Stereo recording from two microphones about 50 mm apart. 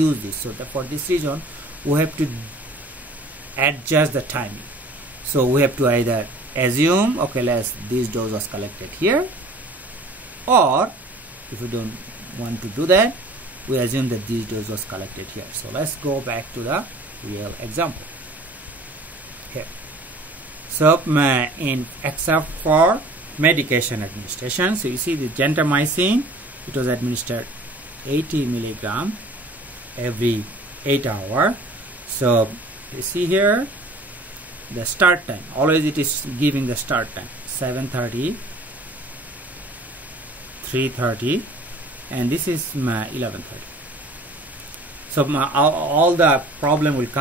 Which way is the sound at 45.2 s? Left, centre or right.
Right.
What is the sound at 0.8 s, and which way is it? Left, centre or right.
Speech, right.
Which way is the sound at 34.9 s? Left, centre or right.
Right.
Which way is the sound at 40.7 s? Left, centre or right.
Right.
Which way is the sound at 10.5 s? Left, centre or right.
Right.